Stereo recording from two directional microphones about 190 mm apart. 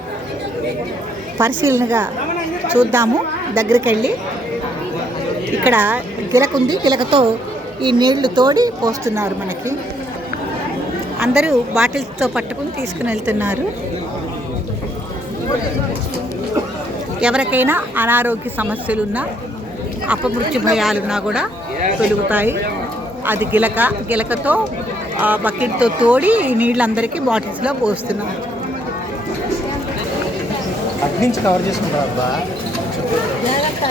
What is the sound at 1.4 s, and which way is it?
A woman's voice, 10° right (ahead or behind).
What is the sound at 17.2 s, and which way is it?
Speech, 5° right (ahead or behind).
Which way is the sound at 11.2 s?
Centre (ahead or behind).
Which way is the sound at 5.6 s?
10° right (ahead or behind).